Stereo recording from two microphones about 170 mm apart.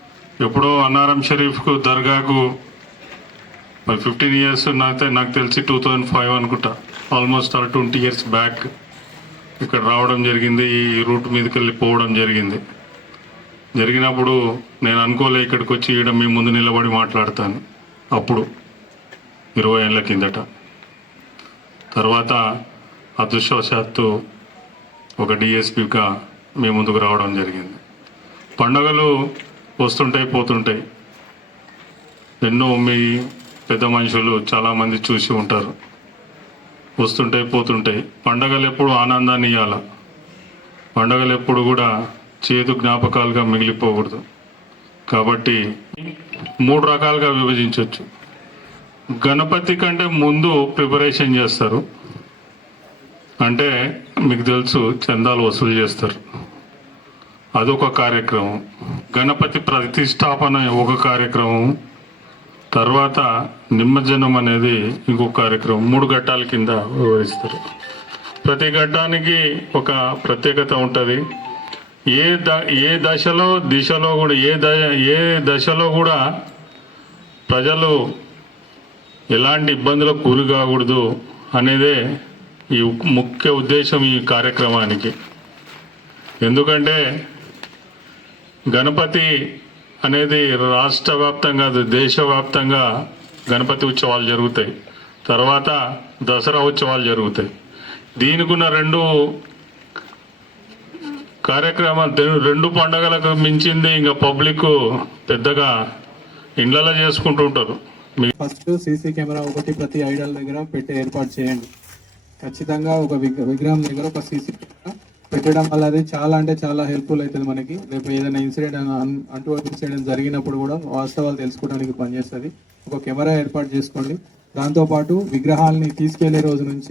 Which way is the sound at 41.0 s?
35° right (ahead or behind).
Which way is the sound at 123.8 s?
15° right (ahead or behind).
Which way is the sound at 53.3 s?
35° right (ahead or behind).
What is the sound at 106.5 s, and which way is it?
A man's voice, 35° right (ahead or behind).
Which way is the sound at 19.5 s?
35° right (ahead or behind).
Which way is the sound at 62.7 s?
30° right (ahead or behind).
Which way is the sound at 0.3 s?
35° right (ahead or behind).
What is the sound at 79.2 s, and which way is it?
A man's voice, 35° right (ahead or behind).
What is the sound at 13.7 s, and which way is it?
A man's voice, 35° right (ahead or behind).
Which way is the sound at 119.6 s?
45° right (ahead or behind).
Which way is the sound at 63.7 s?
30° right (ahead or behind).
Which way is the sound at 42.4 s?
35° right (ahead or behind).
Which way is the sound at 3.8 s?
30° right (ahead or behind).